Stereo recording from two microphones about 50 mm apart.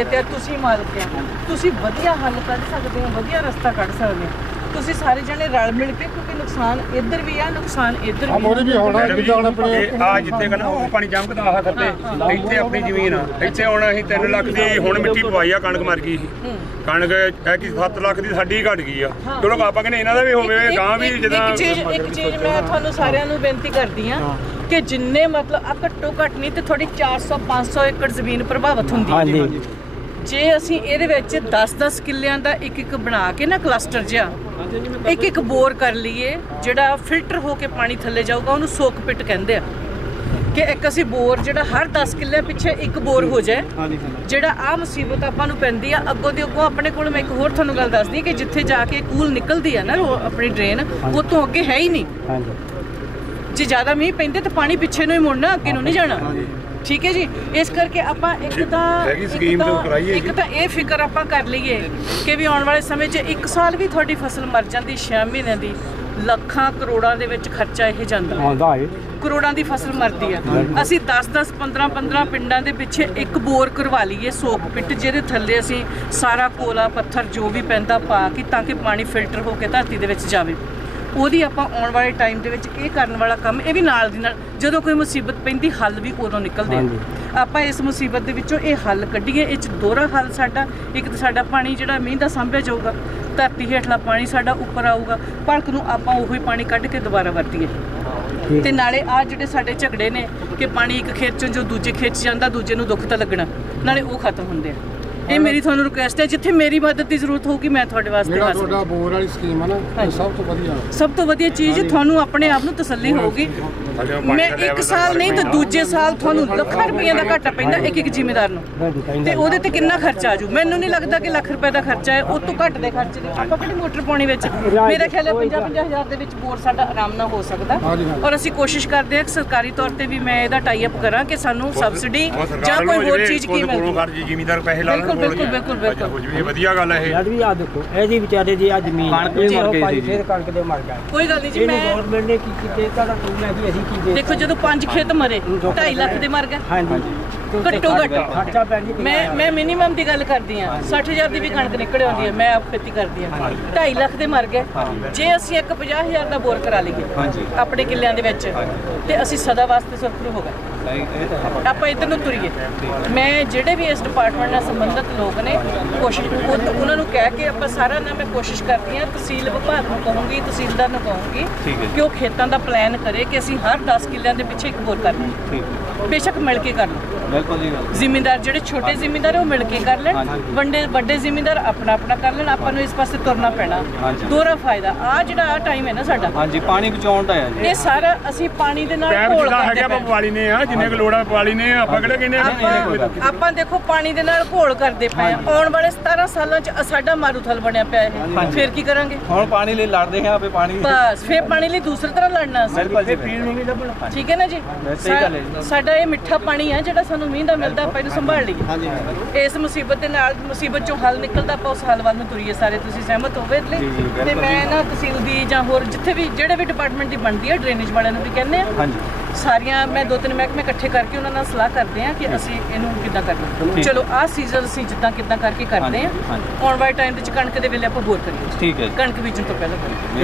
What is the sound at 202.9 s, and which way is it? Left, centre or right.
Speech, centre.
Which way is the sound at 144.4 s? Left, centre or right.
Centre.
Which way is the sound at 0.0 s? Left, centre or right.
Centre.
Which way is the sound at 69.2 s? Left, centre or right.
Centre.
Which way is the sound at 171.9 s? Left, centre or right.
Centre.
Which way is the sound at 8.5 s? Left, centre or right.
Centre.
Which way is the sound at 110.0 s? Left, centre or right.
Centre.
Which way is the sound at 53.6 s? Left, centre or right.
Centre.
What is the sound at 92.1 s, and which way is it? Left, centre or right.
Speech, centre.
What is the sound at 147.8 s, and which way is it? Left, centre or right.
Speech, centre.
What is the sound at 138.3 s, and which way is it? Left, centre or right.
Speech, left.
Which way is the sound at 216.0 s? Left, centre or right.
Centre.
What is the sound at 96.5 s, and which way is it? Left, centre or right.
Speech, centre.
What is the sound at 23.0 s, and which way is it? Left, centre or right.
Speech, centre.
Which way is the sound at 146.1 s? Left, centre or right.
Centre.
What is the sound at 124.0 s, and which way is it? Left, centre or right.
Speech, centre.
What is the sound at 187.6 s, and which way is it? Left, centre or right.
Speech, centre.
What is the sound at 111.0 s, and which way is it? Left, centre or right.
Speech, centre.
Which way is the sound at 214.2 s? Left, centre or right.
Centre.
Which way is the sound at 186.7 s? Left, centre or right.
Left.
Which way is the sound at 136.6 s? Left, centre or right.
Centre.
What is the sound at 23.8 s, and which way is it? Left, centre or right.
Speech, centre.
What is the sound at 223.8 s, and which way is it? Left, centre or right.
Speech, centre.